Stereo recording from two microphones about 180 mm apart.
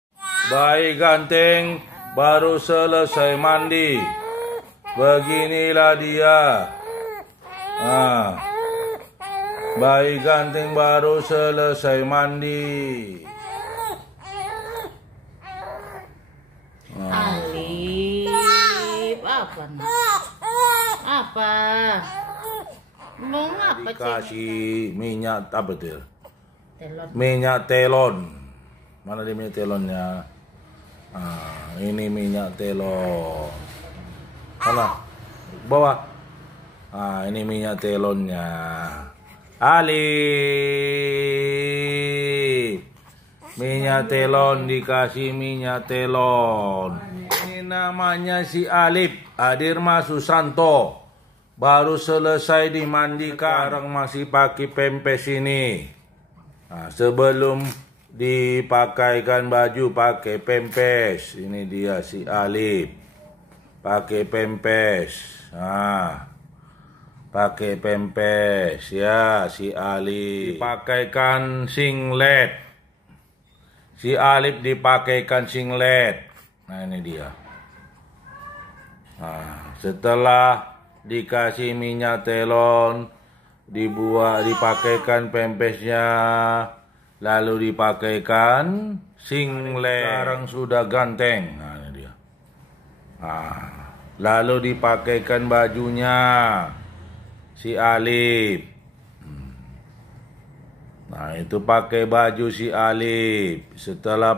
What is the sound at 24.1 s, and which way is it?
Mantra, 15° left (ahead or behind).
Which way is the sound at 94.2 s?
10° left (ahead or behind).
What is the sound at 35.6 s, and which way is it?
Speech, 10° left (ahead or behind).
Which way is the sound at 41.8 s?
10° left (ahead or behind).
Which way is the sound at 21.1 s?
40° right (ahead or behind).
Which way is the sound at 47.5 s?
20° left (ahead or behind).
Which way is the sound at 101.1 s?
10° left (ahead or behind).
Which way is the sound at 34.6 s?
10° left (ahead or behind).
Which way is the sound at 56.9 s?
15° left (ahead or behind).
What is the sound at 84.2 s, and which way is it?
Speech, 10° left (ahead or behind).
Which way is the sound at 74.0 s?
10° left (ahead or behind).